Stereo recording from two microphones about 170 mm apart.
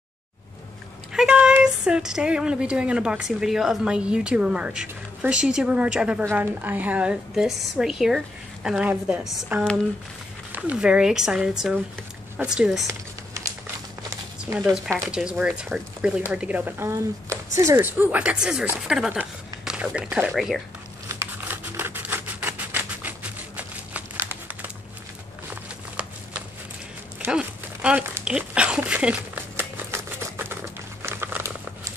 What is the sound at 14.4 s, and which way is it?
Speech, 5° right (ahead or behind).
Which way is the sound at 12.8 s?
15° right (ahead or behind).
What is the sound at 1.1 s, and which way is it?
Speech, 5° right (ahead or behind).